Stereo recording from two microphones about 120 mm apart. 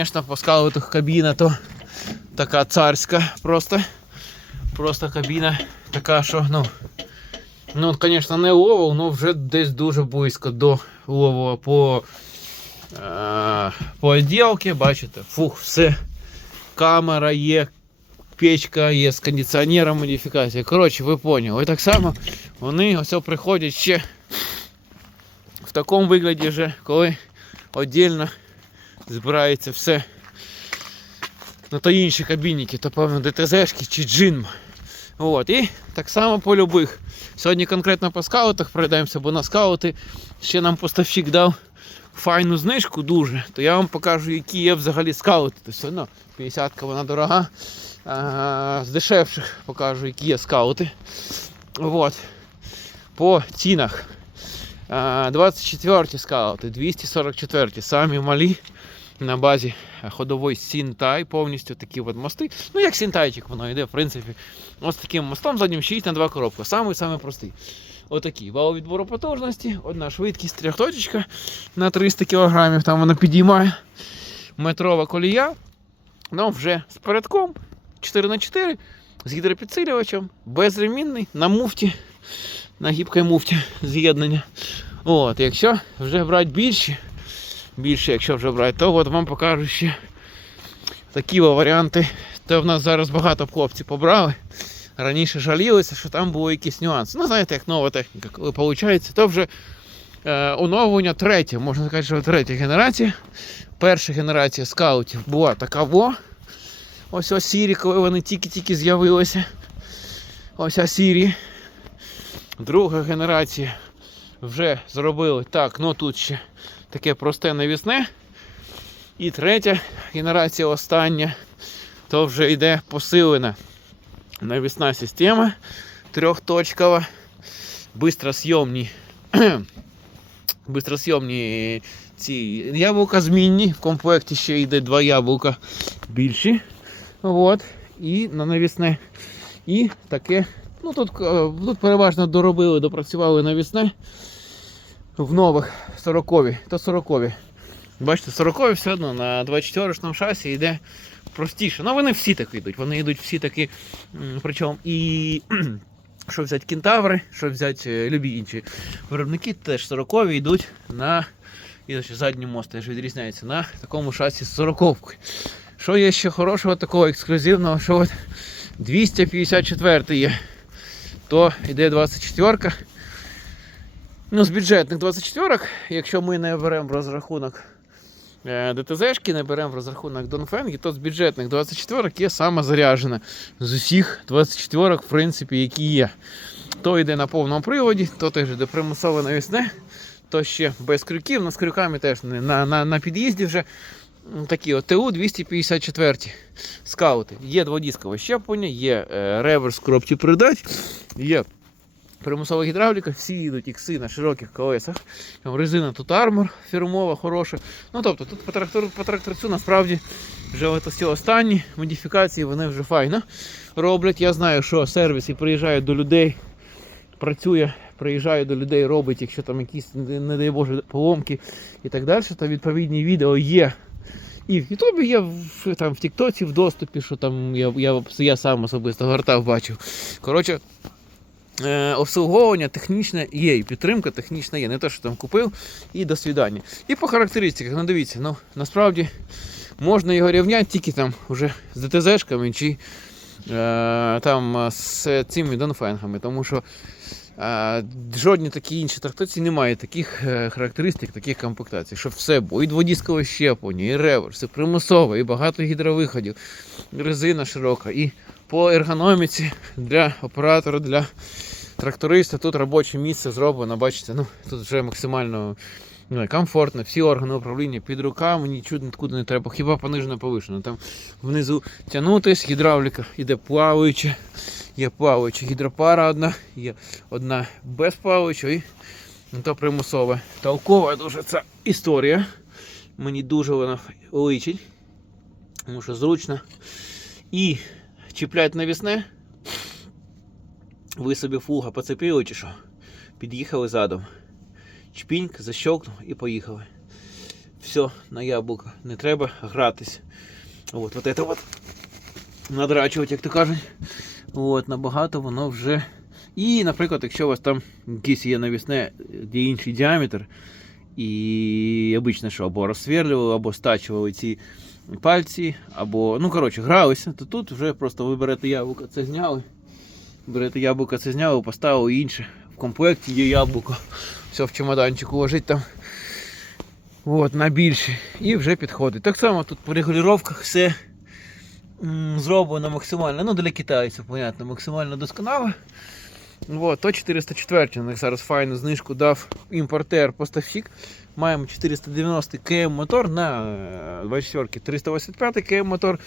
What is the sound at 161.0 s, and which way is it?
Speech, 15° right (ahead or behind).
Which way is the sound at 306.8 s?
5° left (ahead or behind).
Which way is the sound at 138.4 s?
25° left (ahead or behind).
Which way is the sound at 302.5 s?
Centre (ahead or behind).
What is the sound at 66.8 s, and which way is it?
Speech, 20° left (ahead or behind).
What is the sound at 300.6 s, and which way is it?
Speech, 5° right (ahead or behind).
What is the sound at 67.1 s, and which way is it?
Speech, 40° left (ahead or behind).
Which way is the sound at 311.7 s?
5° left (ahead or behind).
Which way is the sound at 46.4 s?
30° right (ahead or behind).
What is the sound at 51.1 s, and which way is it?
Speech, 30° right (ahead or behind).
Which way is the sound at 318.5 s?
25° left (ahead or behind).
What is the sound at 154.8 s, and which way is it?
Speech, 25° right (ahead or behind).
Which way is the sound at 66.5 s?
10° left (ahead or behind).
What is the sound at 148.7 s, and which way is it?
Speech, 15° right (ahead or behind).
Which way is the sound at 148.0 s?
5° left (ahead or behind).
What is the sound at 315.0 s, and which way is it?
Speech, centre (ahead or behind).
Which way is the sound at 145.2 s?
35° left (ahead or behind).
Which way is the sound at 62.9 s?
25° right (ahead or behind).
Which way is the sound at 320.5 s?
10° left (ahead or behind).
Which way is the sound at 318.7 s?
40° left (ahead or behind).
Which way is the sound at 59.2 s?
10° right (ahead or behind).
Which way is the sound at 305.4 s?
30° left (ahead or behind).